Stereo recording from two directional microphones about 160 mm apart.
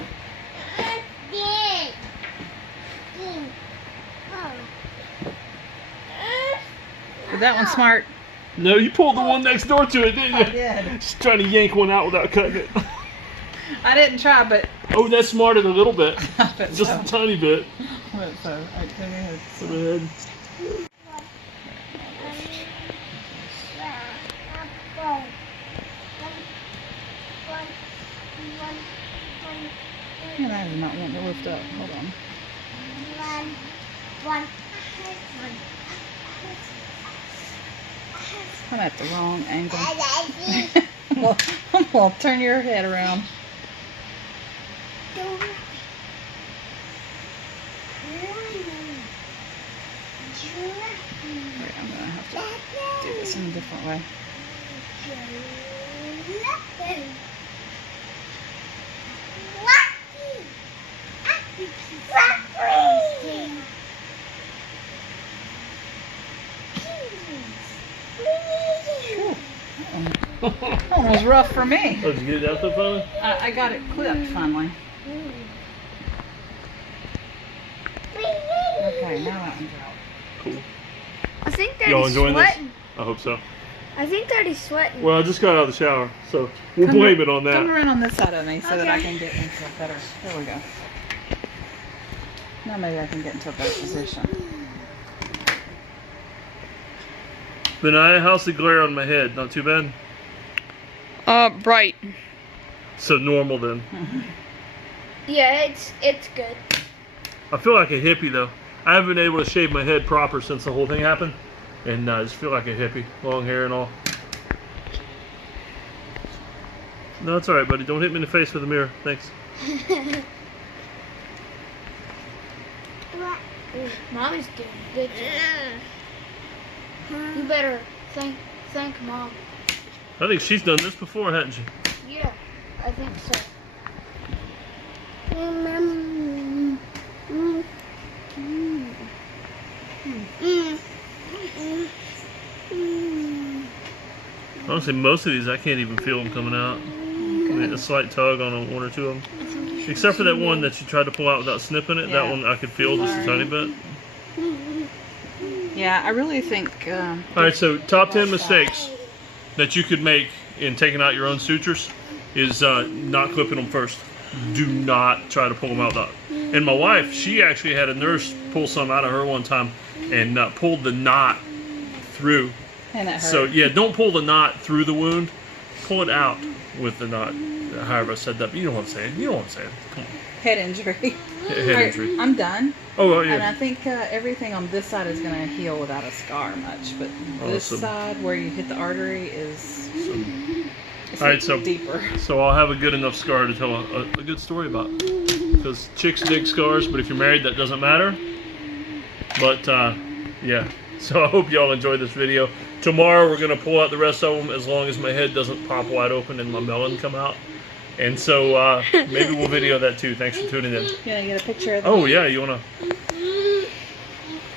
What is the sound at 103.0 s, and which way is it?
A man's voice, 10° right (ahead or behind).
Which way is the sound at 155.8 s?
5° left (ahead or behind).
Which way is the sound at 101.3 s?
20° right (ahead or behind).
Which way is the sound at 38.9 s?
60° right (ahead or behind).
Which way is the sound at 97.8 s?
15° right (ahead or behind).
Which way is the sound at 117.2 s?
15° right (ahead or behind).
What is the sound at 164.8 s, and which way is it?
Speech, centre (ahead or behind).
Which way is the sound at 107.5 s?
15° right (ahead or behind).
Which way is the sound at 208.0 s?
15° right (ahead or behind).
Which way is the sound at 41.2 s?
90° right.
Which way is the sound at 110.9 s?
25° right (ahead or behind).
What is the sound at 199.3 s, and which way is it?
Speech, 15° right (ahead or behind).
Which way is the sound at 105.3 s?
40° right (ahead or behind).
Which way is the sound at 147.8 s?
5° right (ahead or behind).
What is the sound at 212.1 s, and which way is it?
Speech, 10° right (ahead or behind).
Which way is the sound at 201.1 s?
20° right (ahead or behind).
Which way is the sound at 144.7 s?
10° right (ahead or behind).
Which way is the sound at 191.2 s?
10° right (ahead or behind).